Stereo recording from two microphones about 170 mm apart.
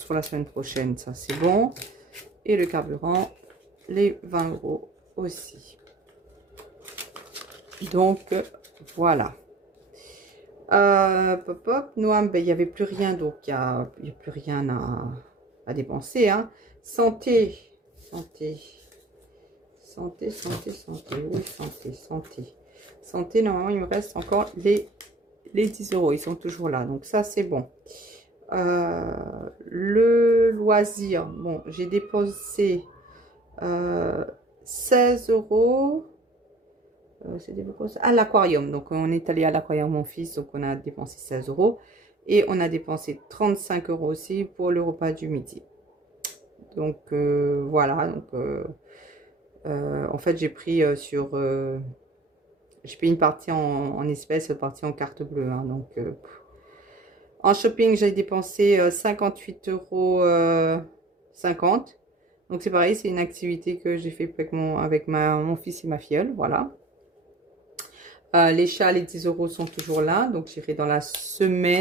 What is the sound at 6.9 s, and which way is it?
Scissors, 10° right (ahead or behind).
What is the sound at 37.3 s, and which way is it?
Speech, 60° right (ahead or behind).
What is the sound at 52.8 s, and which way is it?
Speech, 55° right (ahead or behind).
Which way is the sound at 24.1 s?
55° right (ahead or behind).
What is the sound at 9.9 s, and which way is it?
Owl, 50° right (ahead or behind).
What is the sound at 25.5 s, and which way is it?
Speech, 40° right (ahead or behind).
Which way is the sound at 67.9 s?
50° right (ahead or behind).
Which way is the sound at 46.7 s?
60° right (ahead or behind).